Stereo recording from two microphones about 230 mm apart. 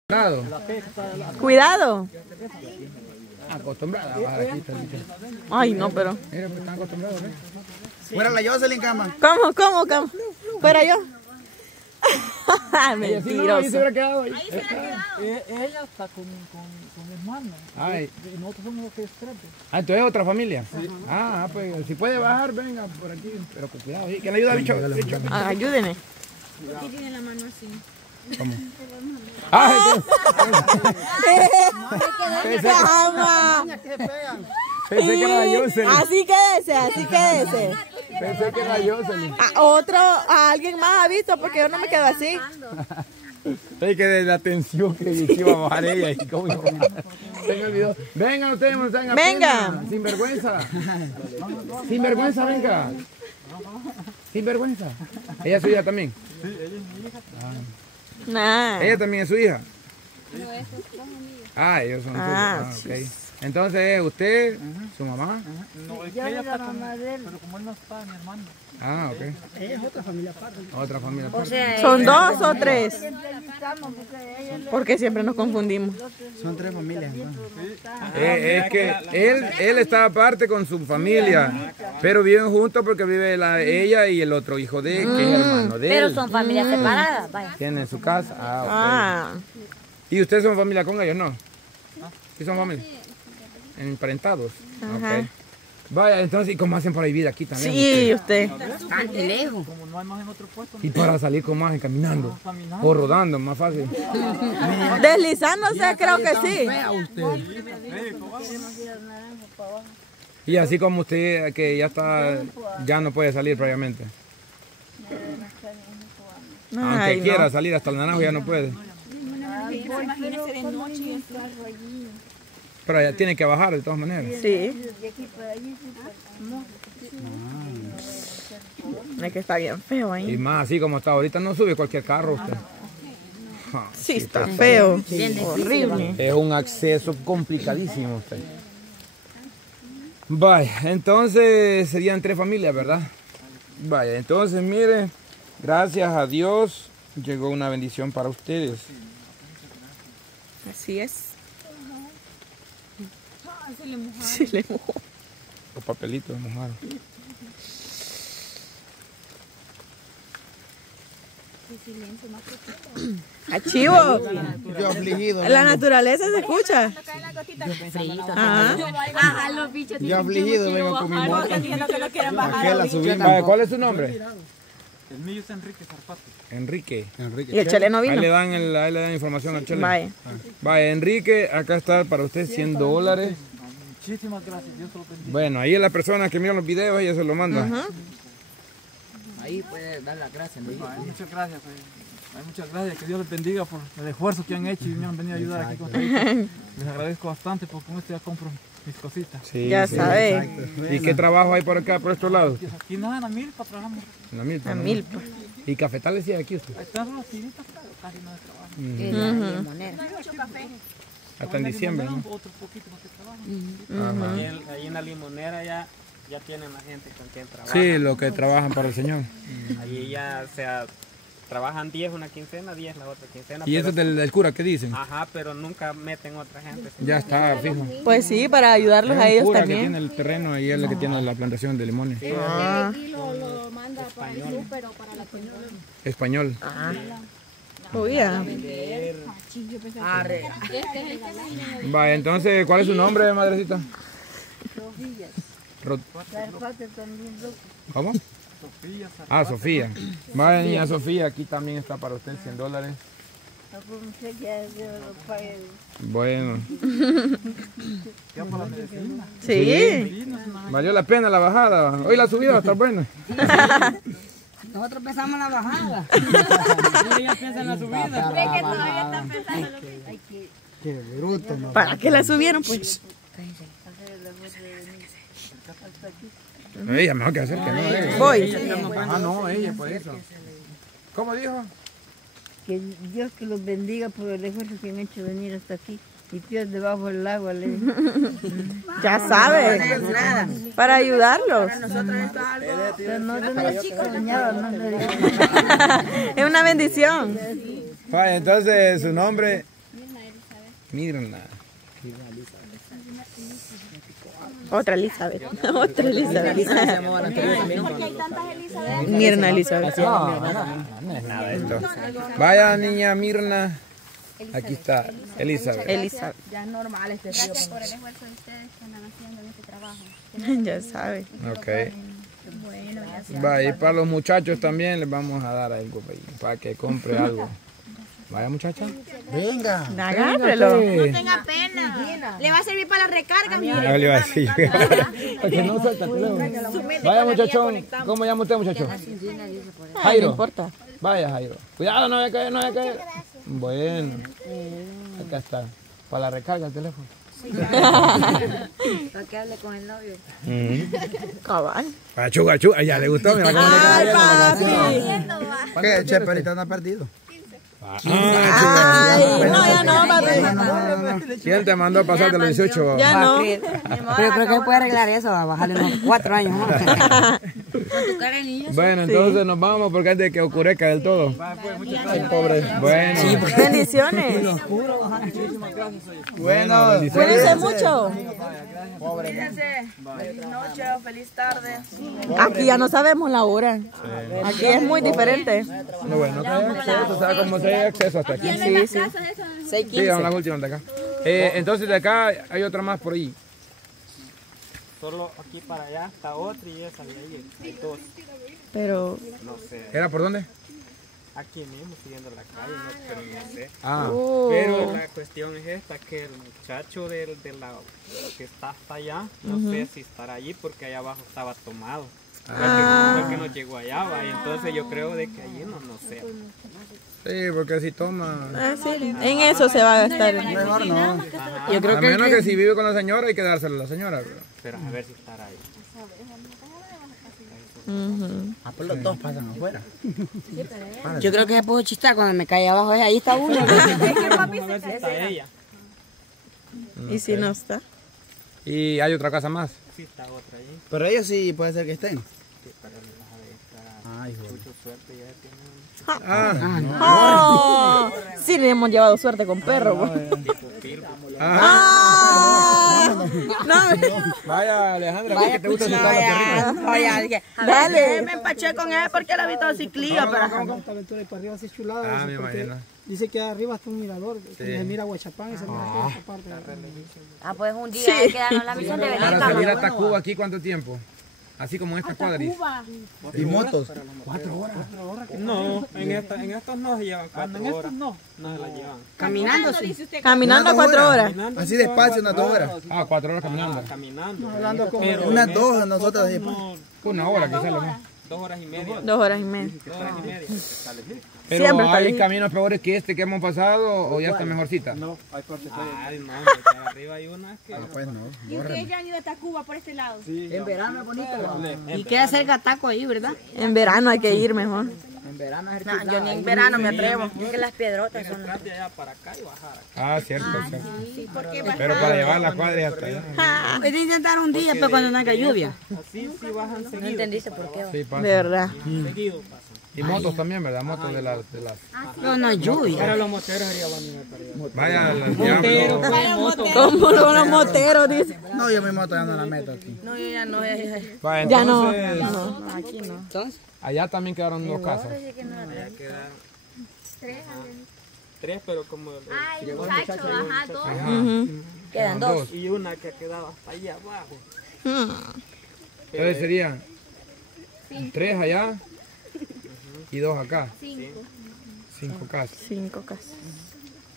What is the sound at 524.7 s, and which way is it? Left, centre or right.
A man's voice, right.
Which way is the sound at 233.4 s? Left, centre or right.
Left.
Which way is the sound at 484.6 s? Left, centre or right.
Left.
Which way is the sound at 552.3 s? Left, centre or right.
Right.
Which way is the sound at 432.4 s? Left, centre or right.
Left.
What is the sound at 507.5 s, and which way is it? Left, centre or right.
Speech, right.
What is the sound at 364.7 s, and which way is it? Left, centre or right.
Speech, centre.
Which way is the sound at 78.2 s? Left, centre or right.
Right.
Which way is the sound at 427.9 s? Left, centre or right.
Centre.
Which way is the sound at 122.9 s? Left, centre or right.
Right.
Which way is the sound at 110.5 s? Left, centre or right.
Right.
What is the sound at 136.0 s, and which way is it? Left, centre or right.
Speech, right.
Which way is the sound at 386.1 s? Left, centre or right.
Right.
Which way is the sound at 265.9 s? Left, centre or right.
Left.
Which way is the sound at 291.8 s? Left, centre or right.
Right.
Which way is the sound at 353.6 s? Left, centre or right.
Left.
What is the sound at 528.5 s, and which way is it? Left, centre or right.
Speech, left.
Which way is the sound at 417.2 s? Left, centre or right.
Right.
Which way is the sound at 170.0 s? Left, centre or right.
Left.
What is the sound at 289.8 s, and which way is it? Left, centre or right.
Speech, right.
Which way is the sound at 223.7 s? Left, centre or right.
Left.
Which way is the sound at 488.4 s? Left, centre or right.
Left.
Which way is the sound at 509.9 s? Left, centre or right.
Right.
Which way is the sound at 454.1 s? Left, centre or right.
Centre.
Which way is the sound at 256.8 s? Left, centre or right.
Centre.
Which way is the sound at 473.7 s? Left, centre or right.
Left.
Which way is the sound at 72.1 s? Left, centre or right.
Centre.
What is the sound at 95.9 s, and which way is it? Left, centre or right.
Speech, right.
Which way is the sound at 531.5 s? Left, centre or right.
Right.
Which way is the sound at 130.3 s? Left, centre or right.
Right.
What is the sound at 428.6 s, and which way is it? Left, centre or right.
Speech, left.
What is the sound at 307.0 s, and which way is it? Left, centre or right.
Speech, left.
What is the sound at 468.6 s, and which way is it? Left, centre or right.
A woman's voice, centre.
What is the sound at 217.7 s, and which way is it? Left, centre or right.
Speech, left.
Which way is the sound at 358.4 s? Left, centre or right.
Centre.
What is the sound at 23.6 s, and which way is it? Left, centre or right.
Speech, right.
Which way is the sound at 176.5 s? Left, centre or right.
Right.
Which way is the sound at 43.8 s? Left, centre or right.
Right.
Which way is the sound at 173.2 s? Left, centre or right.
Right.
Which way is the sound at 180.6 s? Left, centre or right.
Right.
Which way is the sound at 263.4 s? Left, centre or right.
Centre.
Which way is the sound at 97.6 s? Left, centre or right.
Centre.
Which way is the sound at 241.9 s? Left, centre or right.
Right.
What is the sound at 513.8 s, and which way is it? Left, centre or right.
Speech, left.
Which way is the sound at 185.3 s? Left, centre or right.
Right.